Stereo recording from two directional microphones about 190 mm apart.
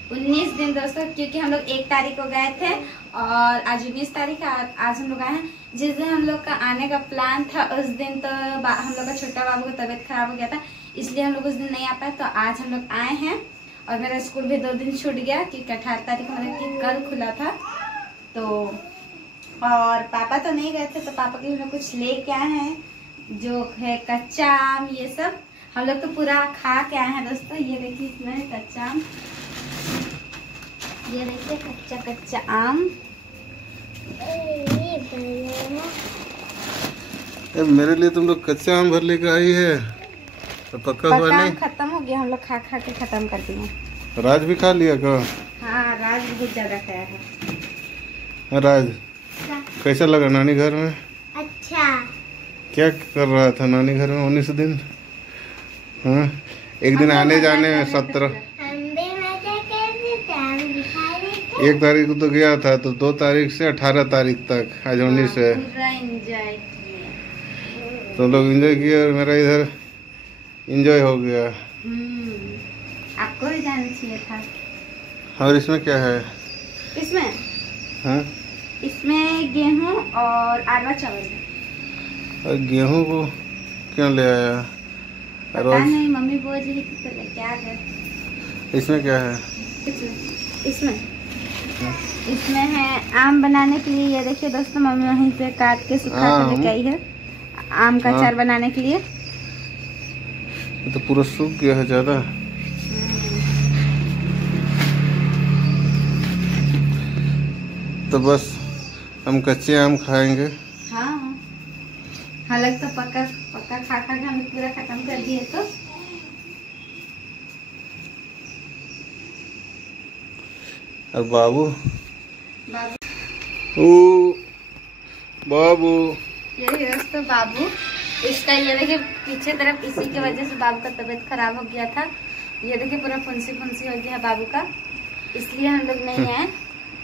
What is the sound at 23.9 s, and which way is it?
A man's voice, 5° right (ahead or behind).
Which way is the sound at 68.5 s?
Centre (ahead or behind).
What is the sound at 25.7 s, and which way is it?
A woman's voice, 10° right (ahead or behind).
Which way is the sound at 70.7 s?
5° right (ahead or behind).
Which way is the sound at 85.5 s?
10° right (ahead or behind).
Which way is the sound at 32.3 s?
15° right (ahead or behind).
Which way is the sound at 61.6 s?
Centre (ahead or behind).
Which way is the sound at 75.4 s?
Centre (ahead or behind).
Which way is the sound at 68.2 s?
Centre (ahead or behind).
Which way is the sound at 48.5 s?
Centre (ahead or behind).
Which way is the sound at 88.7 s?
Centre (ahead or behind).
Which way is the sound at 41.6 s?
20° right (ahead or behind).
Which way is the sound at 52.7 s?
Centre (ahead or behind).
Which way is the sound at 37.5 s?
5° right (ahead or behind).